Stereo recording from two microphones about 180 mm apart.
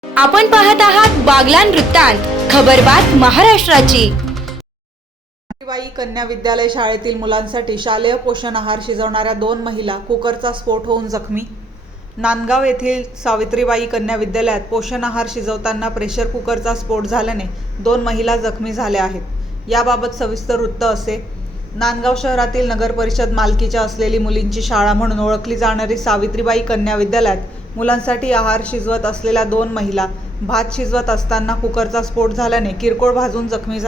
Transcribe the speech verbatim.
आपण पाहत आहात बागलाण वृत्तांत, खबरबात महाराष्ट्राची। बाई कन्या विद्यालय शाळेतील मुलांसाठी शालेय पोषण आहार शिजवणाऱ्या दोन महिला कुकरचा स्फोट होऊन जखमी। नांदगाव येथील सावित्रीबाई कन्या विद्यालयात पोषण आहार शिजवताना प्रेशर कुकरचा स्फोट झाल्याने दोन महिला जखमी झाल्या आहेत। याबाबत सविस्तर वृत्त असे। नांदगाव शहरातील नगर परिषद मालकीच्या असलेली मुलींची शाळा म्हणून ओळखली जाणारी सावित्रीबाई कन्या विद्यालयात मुलांसाठी आहार शिजवत असलेल्या दोन महिला भात शिजवत असताना कुकरचा स्फोट झाल्याने किरकोळ भाजून जखमी झाल्या।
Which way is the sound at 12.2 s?
5° right (ahead or behind).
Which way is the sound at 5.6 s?
20° right (ahead or behind).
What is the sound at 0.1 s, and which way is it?
A man's voice, 5° right (ahead or behind).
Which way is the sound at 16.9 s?
Centre (ahead or behind).